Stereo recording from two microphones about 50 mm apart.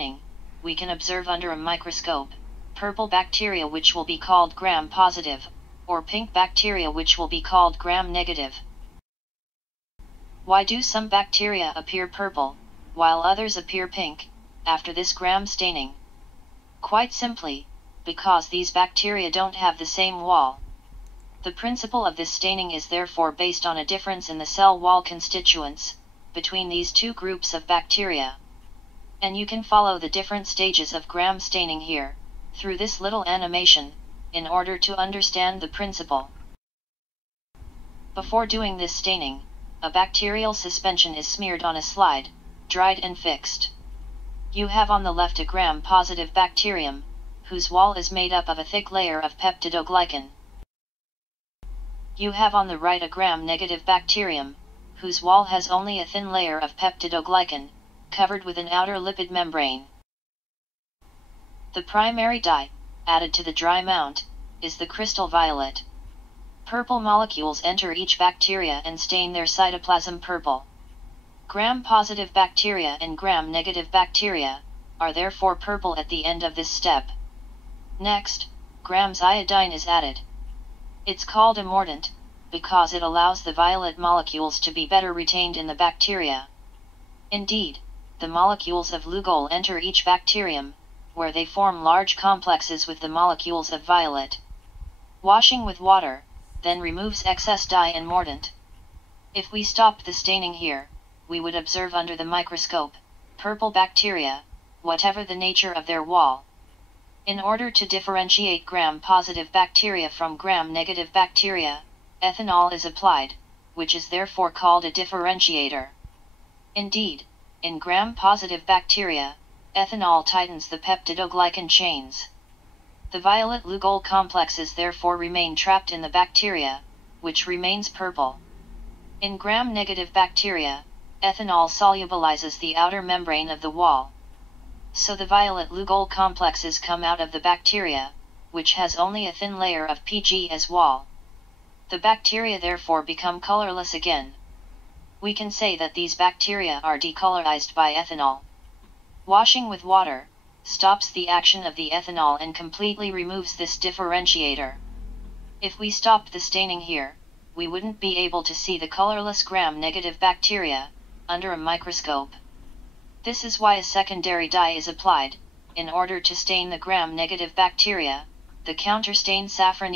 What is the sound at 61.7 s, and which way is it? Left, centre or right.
Speech, centre.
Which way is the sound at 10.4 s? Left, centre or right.
Centre.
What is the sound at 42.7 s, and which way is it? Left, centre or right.
Speech, centre.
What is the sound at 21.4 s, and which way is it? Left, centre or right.
A woman's voice, centre.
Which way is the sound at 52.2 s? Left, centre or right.
Centre.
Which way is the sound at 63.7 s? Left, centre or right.
Centre.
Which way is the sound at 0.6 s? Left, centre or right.
Centre.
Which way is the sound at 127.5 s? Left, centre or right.
Centre.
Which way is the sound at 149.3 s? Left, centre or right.
Centre.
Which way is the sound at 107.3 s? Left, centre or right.
Right.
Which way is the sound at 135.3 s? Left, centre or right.
Centre.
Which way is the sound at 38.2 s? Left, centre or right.
Centre.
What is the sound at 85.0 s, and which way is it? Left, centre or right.
A woman's voice, centre.